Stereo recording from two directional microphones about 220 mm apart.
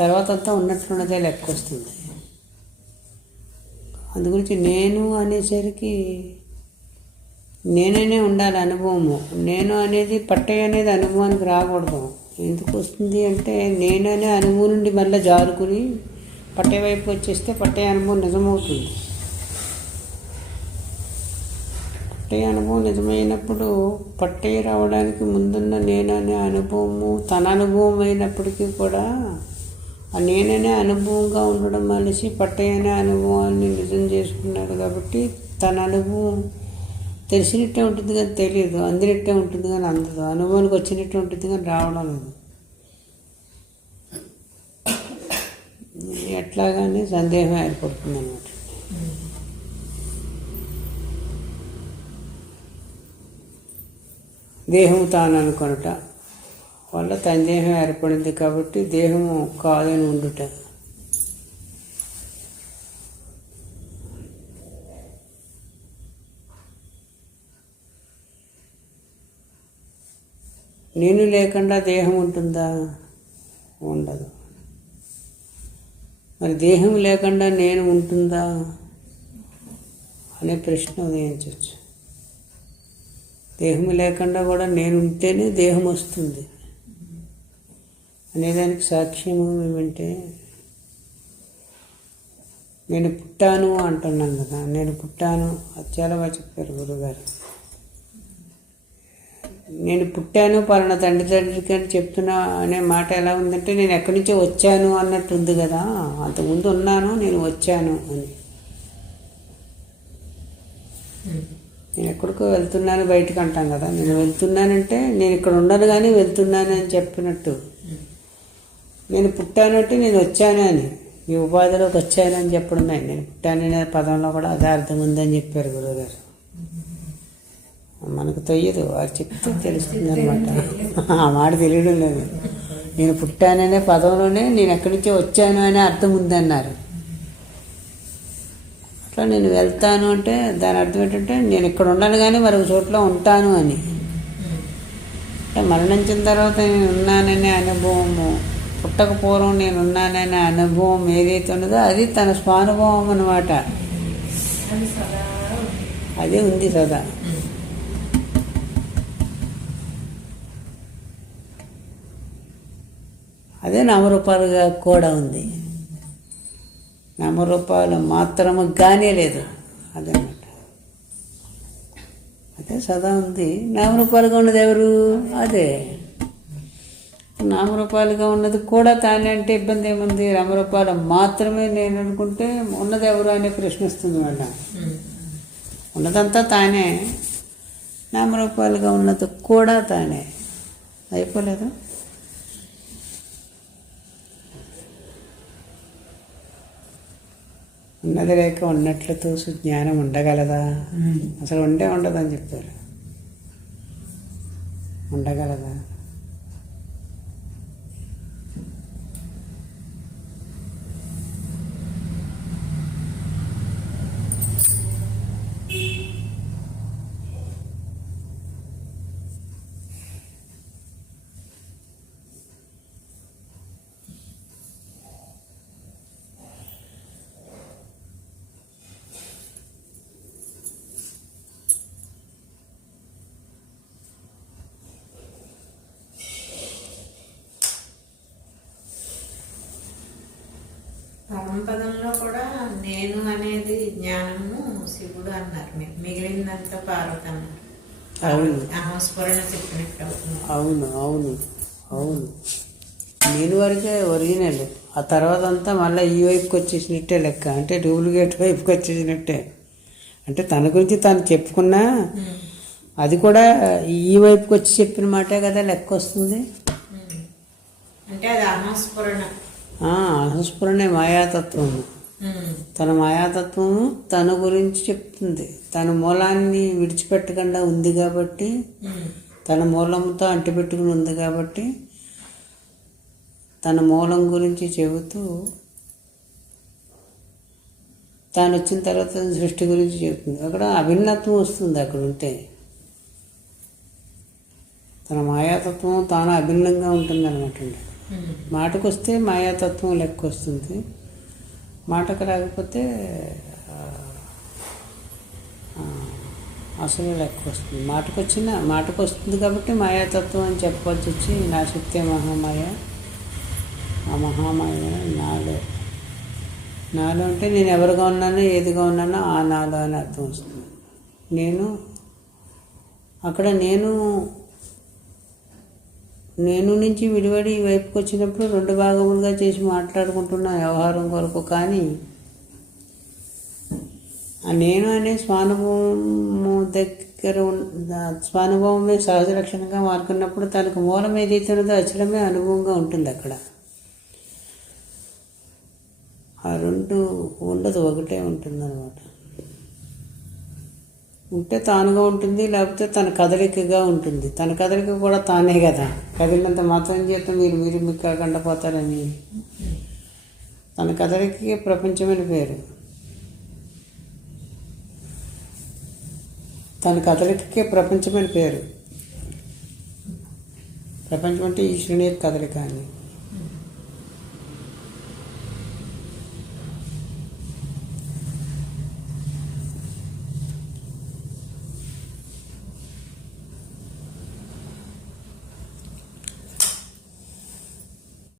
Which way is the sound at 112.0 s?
25° left (ahead or behind).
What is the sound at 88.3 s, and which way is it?
Speech, 30° left (ahead or behind).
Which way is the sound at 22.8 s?
30° left (ahead or behind).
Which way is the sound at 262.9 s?
30° left (ahead or behind).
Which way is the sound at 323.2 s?
30° left (ahead or behind).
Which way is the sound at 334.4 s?
30° left (ahead or behind).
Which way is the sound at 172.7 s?
25° left (ahead or behind).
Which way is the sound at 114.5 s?
25° left (ahead or behind).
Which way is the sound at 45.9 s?
25° left (ahead or behind).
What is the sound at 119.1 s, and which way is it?
A woman's voice, 30° left (ahead or behind).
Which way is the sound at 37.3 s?
25° left (ahead or behind).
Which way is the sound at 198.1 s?
30° left (ahead or behind).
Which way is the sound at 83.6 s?
30° left (ahead or behind).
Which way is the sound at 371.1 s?
30° left (ahead or behind).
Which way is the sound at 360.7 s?
30° left (ahead or behind).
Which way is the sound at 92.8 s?
30° left (ahead or behind).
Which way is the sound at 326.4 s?
25° left (ahead or behind).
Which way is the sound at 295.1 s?
25° left (ahead or behind).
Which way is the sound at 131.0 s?
25° left (ahead or behind).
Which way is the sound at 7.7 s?
25° left (ahead or behind).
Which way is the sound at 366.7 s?
30° left (ahead or behind).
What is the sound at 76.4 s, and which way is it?
Speech, 30° left (ahead or behind).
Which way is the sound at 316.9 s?
30° left (ahead or behind).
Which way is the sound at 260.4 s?
30° left (ahead or behind).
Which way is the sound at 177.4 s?
25° left (ahead or behind).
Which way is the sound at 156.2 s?
30° left (ahead or behind).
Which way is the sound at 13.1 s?
30° left (ahead or behind).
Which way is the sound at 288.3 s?
30° left (ahead or behind).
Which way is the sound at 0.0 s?
25° left (ahead or behind).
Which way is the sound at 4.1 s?
25° left (ahead or behind).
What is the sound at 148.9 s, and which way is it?
Speech, 25° left (ahead or behind).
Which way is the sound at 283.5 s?
30° left (ahead or behind).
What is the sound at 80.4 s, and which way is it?
Speech, 30° left (ahead or behind).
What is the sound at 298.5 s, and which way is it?
A woman's voice, 30° left (ahead or behind).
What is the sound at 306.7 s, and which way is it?
A woman's voice, 30° left (ahead or behind).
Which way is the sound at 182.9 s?
25° left (ahead or behind).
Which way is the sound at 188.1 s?
30° left (ahead or behind).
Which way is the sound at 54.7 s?
30° left (ahead or behind).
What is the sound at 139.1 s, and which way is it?
Speech, 25° left (ahead or behind).